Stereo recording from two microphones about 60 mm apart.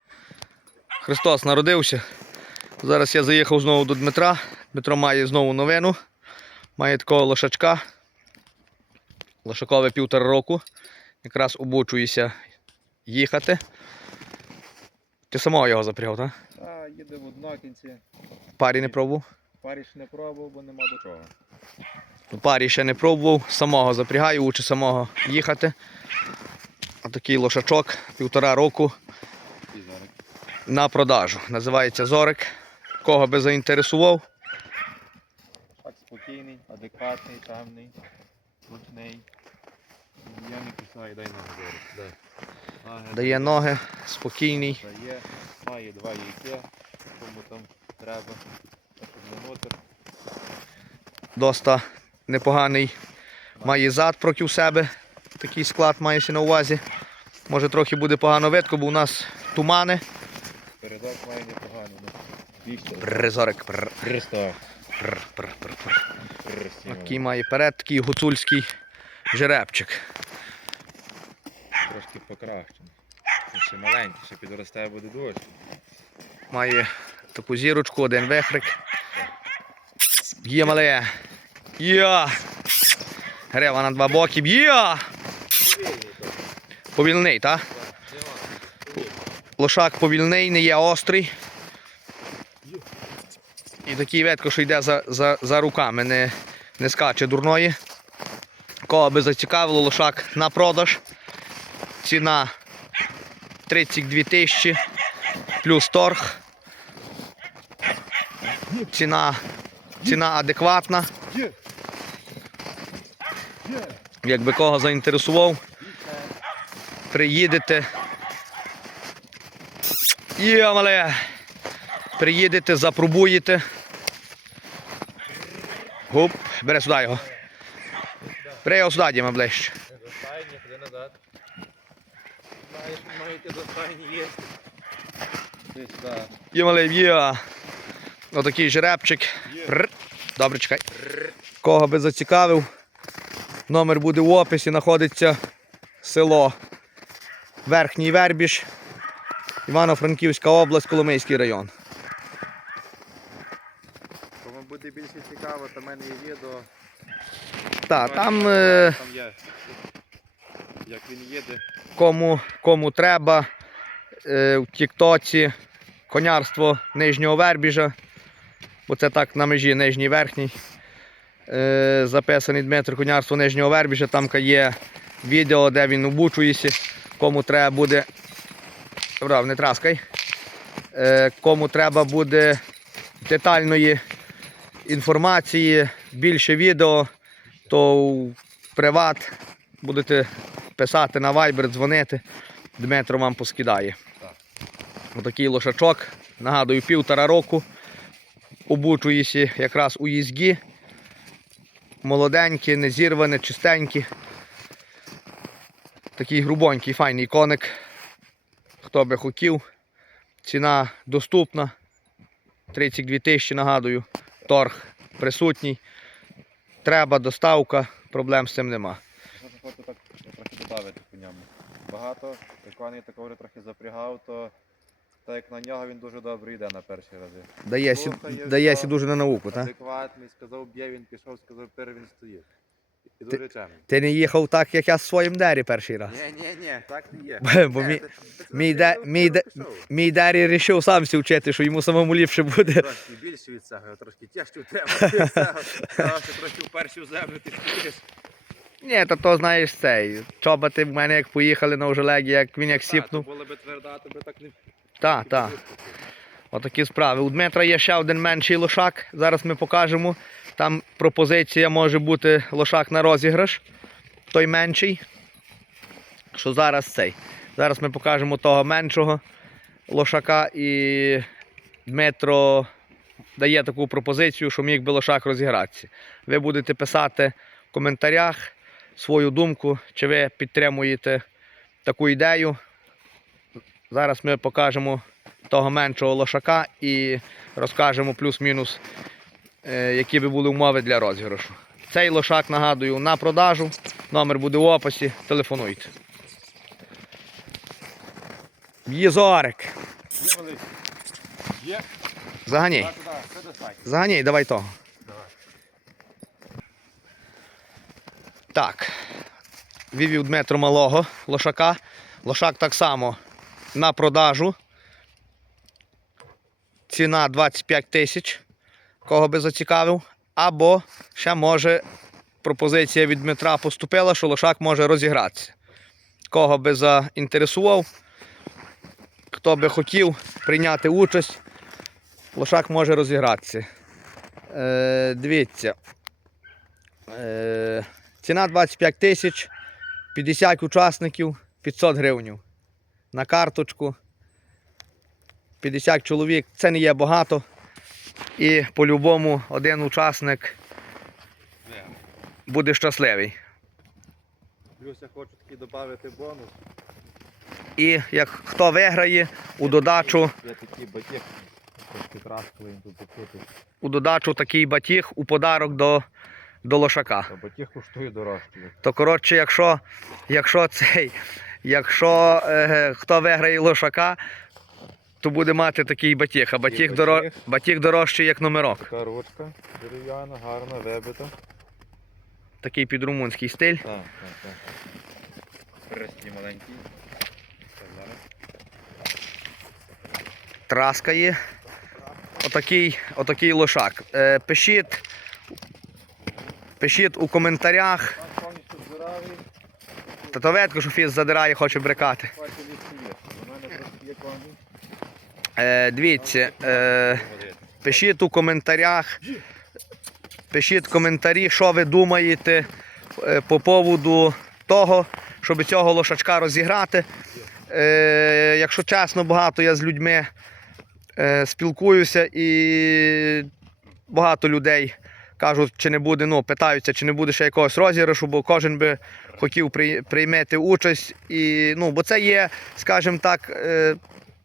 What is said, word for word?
Христос народився. Зараз я заїхав знову до Дмитра. Дмитро має знову новину. Має такого лошачка. Лошакове півтора року. Якраз обучується їхати. Ти самого його запрягав, так? Так, їде в однокінці. Парі не пробував? Парі ще не пробував, бо нема до чого. Парі ще не пробував, самого запрягаю, учу самого їхати. А такий лошачок, півтора року. На продажу. Називається Зорик. Кого би заінтересував? Так, спокійний, адекватний, темний, ручний. Я не кусаю, дай ноги, Зорик. Ноги, дає ноги, спокійний. Дає, має два яйця, кому там треба, щоб не мотор. Доста непоганий. Має зад проти себе. Такий склад мається на увазі. Може трохи буде погано видко, бо у нас тумани. Передок має непоганий. Призорик. Такий має перед, такий гуцульський жеребчик. Трошки покращений. Ще маленький, ще підростає, буде дощ. Має таку зірочку, один вихрик. Є мале. Є. Грива на два боки. Є. Повільний, так? Лошак повільний, не є острий. І такий ветко, що йде за, за, за руками, не, не скаче дурної. Кого би зацікавило, лошак на продаж. Ціна тридцять дві тисячі плюс торг. Ціна, ціна адекватна. Якби кого заінтересував, приїдете. Є, мале. Приїдете, запробуєте. Гуп, бери сюди його. Бери його сюди, Діма, ближче. Достайні, ходи назад. Маєте достайні їсти. Ходи сюди. Є, мале, є. Отакий жеребчик. Добре, чекай. Кого би зацікавив, номер буде в описі, знаходиться село Верхній Вербіж, Івано-Франківська область, Коломийський район. Кому буде більше цікаво, то в мене є відео. Так, там, е... там є, як він їде. Кому, кому треба, е, в тіктоці конярство Нижнього Вербіжа, бо це так на межі Нижній Верхній. Е, записаний Дмитро, конярство Нижнього Вербіжа, там є відео, де він обучується, кому треба буде, добре, не траскай, е, кому треба буде детальної інформації, більше відео, то в приват будете писати на Viber, дзвонити, Дмитро вам поскидає. Отакий лошачок, нагадую, півтора року, обучується якраз у їзді. Молоденькі, не зірвані, чистенькі. Такий грубонький, файний коник. Хто би хотів. Ціна доступна. тридцять дві тисячі, нагадую. Торг присутній. Треба, доставка, проблем з цим нема. Можна так трохи додати коням. Багато, як вони такого трохи запрягав, то Так як на нього він дуже добре йде на перші рази. Дає, сі, дає сі дуже на науку, так? Адекватний, сказав б'є, він пішов, сказав пер, він стоїть. І дуже чемний. Ти не їхав так, як я з своїм Дері перший раз? Ні, ні, ні, так не є. Бо мій, мій, де, мій, де, мій Дері вирішив сам сі вчити, що йому самому ліпше буде. Трошки більше від цього, трошки тяжче в тебе від цього. Трошки в першу землю ти вчиш. Ні, то то знаєш цей. Чоботи в мене як поїхали на Ужелегі, як він як сіпнув. Так, то було би тверда, то би так не... Так, так. Отакі справи. У Дмитра є ще один менший лошак, зараз ми покажемо. Там пропозиція може бути лошак на розіграш, той менший. Що зараз цей. Зараз ми покажемо того меншого лошака і Дмитро дає таку пропозицію, що міг би лошак розігратися. Ви будете писати в коментарях свою думку, чи ви підтримуєте таку ідею. Зараз ми покажемо того меншого лошака і розкажемо плюс-мінус, які би були умови для розіграшу. Цей лошак, нагадую, на продажу. Номер буде в описі. Телефонуйте. Єзорик. Заганяй. Заганяй, давай того. Так. Вивів Дмитро малого лошака. Лошак так само на продажу. Ціна двадцять п'ять тисяч. Кого би зацікавив. Або ще може пропозиція від Дмитра поступила, що лошак може розігратися. Кого би заінтересував, хто би хотів прийняти участь, лошак може розігратися. Е, дивіться. Е, ціна двадцять п'ять тисяч, п'ятдесят учасників, п'ятсот гривень. На карточку. п'ятдесят чоловік, це не є багато. І по-любому один учасник буде щасливий. Плюс я хочу таки додати бонус. І як хто виграє, у додачу, я такий батіг, у додачу такий батіг у подарок до, до лошака. Батіг коштує дорожче. То коротше, якщо, якщо, цей, якщо е, хто виграє лошака, то буде мати такий батіг, а батіг, доро... батіг дорожчий, як номерок. Така ручка дерев'яна, гарна, вибита. Такий під румунський стиль. Так, так, так. Присті маленький. Траскає. Отакий, отакий лошак. Е, пишіть, пишіть у коментарях. Татоветко, що фіс задирає, хоче брикати. Е, дивіться, е, пишіть у коментарях, пишіть коментарі, що ви думаєте е, по поводу того, щоб цього лошачка розіграти. Е, якщо чесно, багато я з людьми е, спілкуюся і багато людей кажуть, чи не буде, ну, питаються, чи не буде ще якогось розіграшу, бо кожен би хотів при, приймати участь. І, ну, бо це є, скажімо так, е,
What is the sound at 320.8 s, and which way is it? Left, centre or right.
Speech, centre.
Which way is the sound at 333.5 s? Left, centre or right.
Centre.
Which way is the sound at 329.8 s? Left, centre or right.
Centre.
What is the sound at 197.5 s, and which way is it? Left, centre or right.
Speech, left.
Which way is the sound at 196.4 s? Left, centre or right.
Left.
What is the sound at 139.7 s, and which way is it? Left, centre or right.
Speech, centre.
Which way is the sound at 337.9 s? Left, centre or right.
Centre.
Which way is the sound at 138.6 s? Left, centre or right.
Left.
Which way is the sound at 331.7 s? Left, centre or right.
Right.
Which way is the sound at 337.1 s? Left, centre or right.
Centre.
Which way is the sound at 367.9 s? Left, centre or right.
Left.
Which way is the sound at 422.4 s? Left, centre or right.
Left.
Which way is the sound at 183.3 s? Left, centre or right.
Left.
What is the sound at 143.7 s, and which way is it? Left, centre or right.
Speech, centre.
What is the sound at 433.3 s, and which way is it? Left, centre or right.
Speech, left.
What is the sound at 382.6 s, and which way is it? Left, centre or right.
Speech, left.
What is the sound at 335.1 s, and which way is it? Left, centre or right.
Speech, centre.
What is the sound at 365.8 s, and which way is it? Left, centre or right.
Speech, left.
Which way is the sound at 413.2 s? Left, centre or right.
Centre.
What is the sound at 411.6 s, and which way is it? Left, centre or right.
Speech, left.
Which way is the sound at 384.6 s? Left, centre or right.
Centre.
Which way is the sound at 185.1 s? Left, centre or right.
Left.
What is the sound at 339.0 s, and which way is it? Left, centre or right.
Speech, centre.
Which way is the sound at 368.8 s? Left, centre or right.
Left.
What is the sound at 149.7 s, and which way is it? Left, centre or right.
Speech, centre.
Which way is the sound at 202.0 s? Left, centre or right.
Left.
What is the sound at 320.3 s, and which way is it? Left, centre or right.
Speech, centre.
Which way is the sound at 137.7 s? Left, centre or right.
Centre.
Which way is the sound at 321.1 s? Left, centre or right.
Centre.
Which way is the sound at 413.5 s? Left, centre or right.
Left.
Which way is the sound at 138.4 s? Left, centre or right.
Centre.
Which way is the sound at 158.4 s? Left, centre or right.
Left.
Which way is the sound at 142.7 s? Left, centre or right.
Centre.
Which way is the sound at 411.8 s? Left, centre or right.
Left.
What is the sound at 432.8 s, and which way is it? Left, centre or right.
Speech, left.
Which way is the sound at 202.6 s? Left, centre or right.
Left.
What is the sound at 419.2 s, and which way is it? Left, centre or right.
Speech, left.